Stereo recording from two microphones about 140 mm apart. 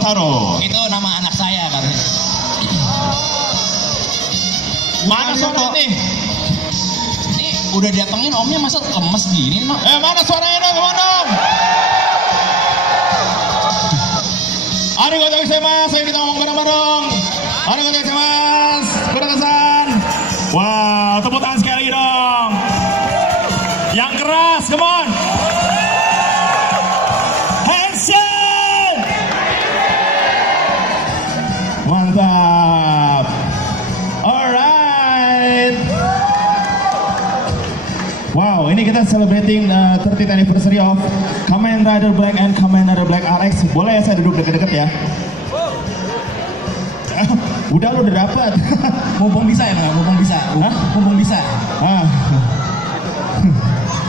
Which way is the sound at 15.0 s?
60° left (ahead or behind).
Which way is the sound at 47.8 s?
75° left (ahead or behind).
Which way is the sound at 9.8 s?
60° left (ahead or behind).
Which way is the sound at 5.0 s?
55° left (ahead or behind).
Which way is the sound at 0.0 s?
60° left (ahead or behind).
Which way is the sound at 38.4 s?
70° left (ahead or behind).